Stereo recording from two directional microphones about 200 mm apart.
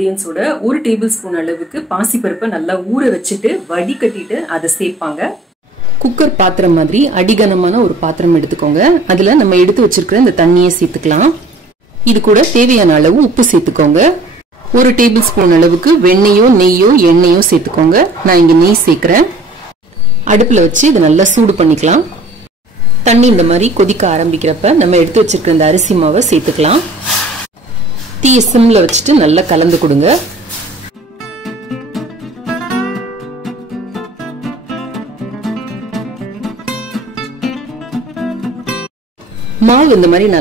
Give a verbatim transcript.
இன்கிரியன்ஸோட ஒரு table spoon அளவுக்கு பாசிப்பருப்பை நல்லா ஊற வச்சுட்டு வடிகட்டிட்டு அதை சேர்ப்பாங்க. குக்கர் பாத்திரம் மாதிரி அடிகனமான ஒரு பாத்திரம் எடுத்துக்கோங்க. அதுல நம்ம எடுத்து வச்சிருக்கிற இந்த தண்ணியை சேர்த்துக்கலாம். இது கூட தேவையான அளவு உப்பு சேர்த்துக்கோங்க. ஒரு டேபிள் ஸ்பூன் அளவுக்கு வெண்ணெயோ நெய்யோ எண்ணெயோ சேர்த்துக்கோங்க. நான் இங்க நெய் சேர்க்கிறேன். அடுப்புல வச்சு இதை நல்லா சூடு பண்ணிக்கலாம். தண்ணி இந்த மாதிரி கொதிக்க ஆரம்பிக்கிறப்ப நம்ம எடுத்து வச்சிருக்கிற இந்த அரிசி மாவை சேர்த்துக்கலாம். தீய சிம்ல வச்சுட்டு நல்லா கலந்து கொடுங்க. மாவு இந்த மாதிரி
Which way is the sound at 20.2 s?
35° right (ahead or behind).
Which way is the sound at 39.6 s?
40° right (ahead or behind).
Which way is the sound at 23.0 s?
35° right (ahead or behind).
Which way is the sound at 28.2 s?
35° right (ahead or behind).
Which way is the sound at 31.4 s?
Centre (ahead or behind).